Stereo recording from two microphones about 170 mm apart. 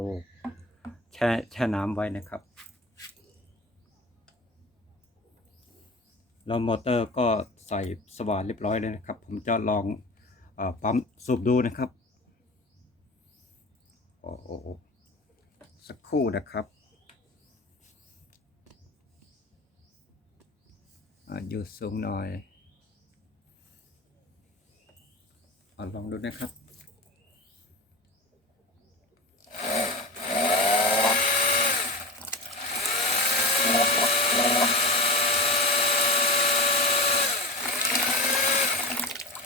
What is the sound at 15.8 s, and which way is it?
Speech, 70° left (ahead or behind).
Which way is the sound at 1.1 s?
Centre (ahead or behind).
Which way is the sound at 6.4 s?
30° left (ahead or behind).